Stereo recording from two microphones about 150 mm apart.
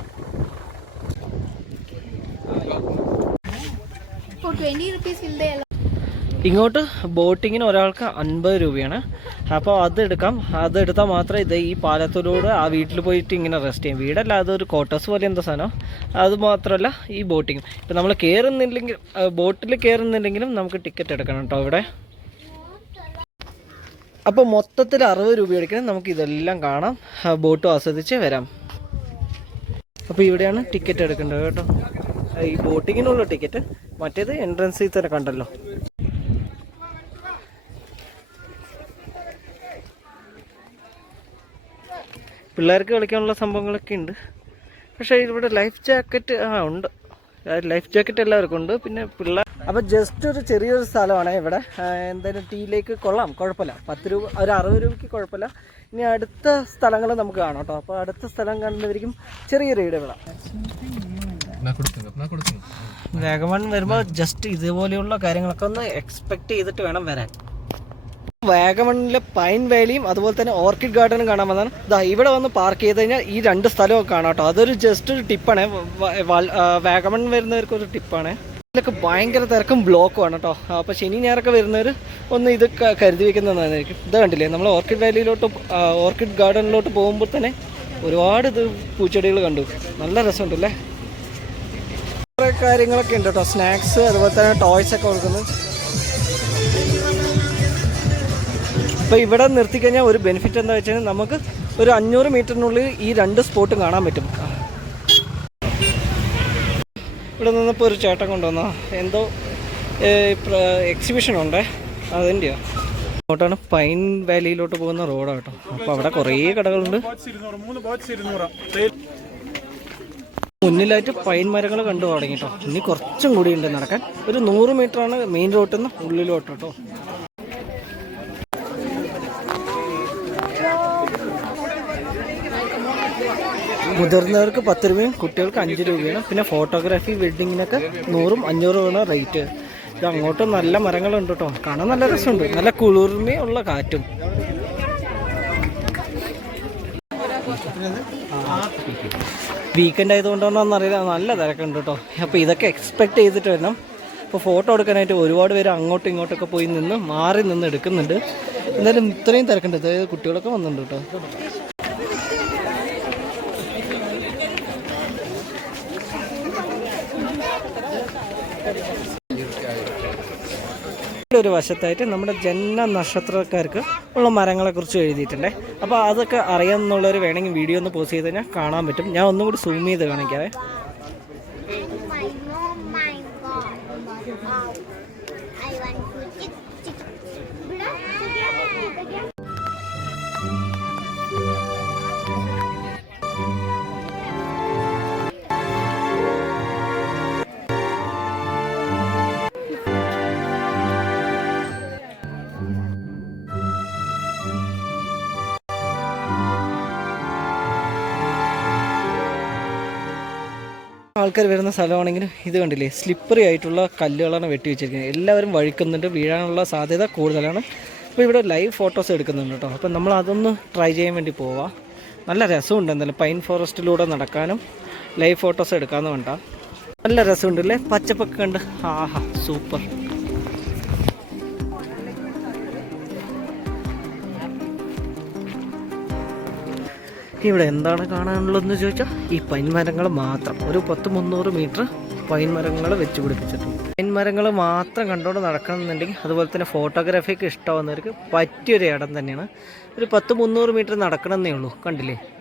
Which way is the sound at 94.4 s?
40° right (ahead or behind).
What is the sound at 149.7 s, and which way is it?
A man's voice, 15° right (ahead or behind).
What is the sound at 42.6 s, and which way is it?
Speech, 10° left (ahead or behind).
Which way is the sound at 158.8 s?
25° right (ahead or behind).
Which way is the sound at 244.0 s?
Centre (ahead or behind).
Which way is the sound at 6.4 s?
5° right (ahead or behind).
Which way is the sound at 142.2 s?
10° left (ahead or behind).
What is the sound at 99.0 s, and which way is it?
Speech, 15° right (ahead or behind).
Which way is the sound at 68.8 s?
25° right (ahead or behind).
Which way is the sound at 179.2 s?
15° right (ahead or behind).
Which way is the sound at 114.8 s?
10° right (ahead or behind).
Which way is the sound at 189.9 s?
Centre (ahead or behind).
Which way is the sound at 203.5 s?
Centre (ahead or behind).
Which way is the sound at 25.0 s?
Centre (ahead or behind).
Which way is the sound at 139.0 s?
15° right (ahead or behind).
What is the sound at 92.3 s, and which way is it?
Speech, 25° right (ahead or behind).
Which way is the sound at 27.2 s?
5° left (ahead or behind).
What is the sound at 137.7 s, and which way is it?
Speech, 25° right (ahead or behind).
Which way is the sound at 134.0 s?
25° right (ahead or behind).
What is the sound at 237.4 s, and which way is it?
Speech, 15° right (ahead or behind).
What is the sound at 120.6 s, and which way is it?
Speech, 15° right (ahead or behind).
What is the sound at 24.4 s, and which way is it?
Speech, 30° right (ahead or behind).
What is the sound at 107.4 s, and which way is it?
Speech, centre (ahead or behind).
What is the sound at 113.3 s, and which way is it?
Speech, 25° right (ahead or behind).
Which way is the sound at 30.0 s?
25° right (ahead or behind).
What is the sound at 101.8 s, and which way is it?
Speech, centre (ahead or behind).